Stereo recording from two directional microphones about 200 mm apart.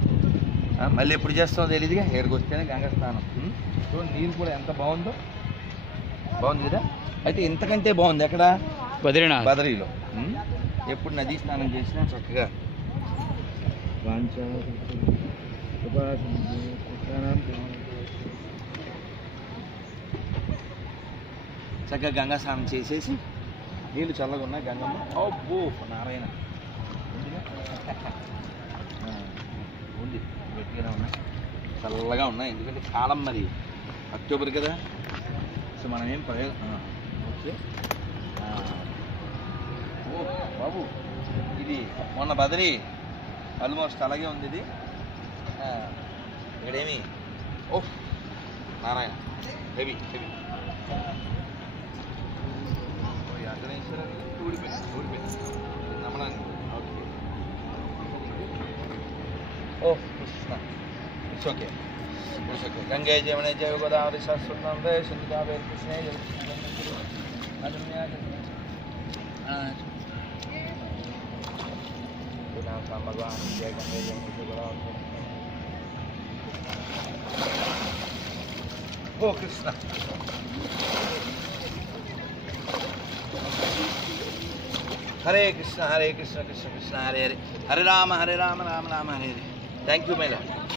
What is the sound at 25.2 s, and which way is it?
Speech, 30° right (ahead or behind).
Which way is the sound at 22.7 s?
20° right (ahead or behind).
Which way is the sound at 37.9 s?
30° left (ahead or behind).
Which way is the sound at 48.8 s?
20° right (ahead or behind).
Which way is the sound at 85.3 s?
15° right (ahead or behind).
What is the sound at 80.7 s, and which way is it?
A man's voice, 20° right (ahead or behind).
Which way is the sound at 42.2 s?
25° right (ahead or behind).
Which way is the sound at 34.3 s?
25° right (ahead or behind).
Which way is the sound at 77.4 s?
15° right (ahead or behind).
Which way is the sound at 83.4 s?
20° right (ahead or behind).